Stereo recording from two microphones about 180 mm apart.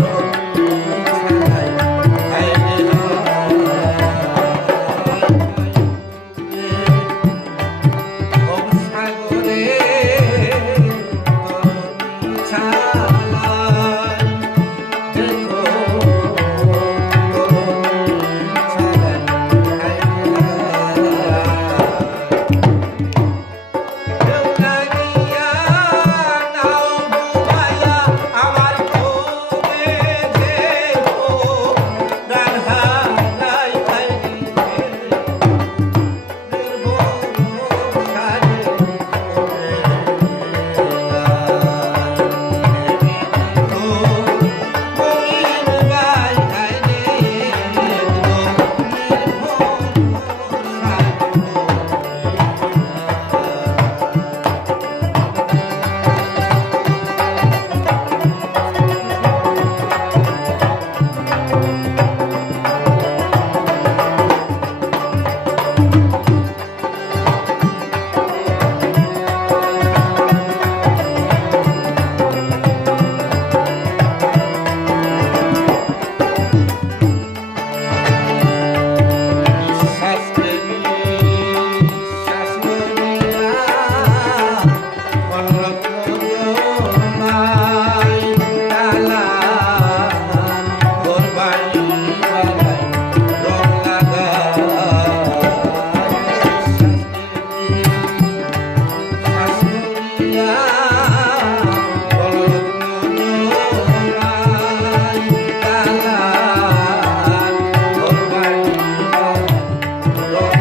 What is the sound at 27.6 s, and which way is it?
Music, 15° right (ahead or behind).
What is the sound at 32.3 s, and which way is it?
Music, 15° right (ahead or behind).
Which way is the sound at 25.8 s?
15° right (ahead or behind).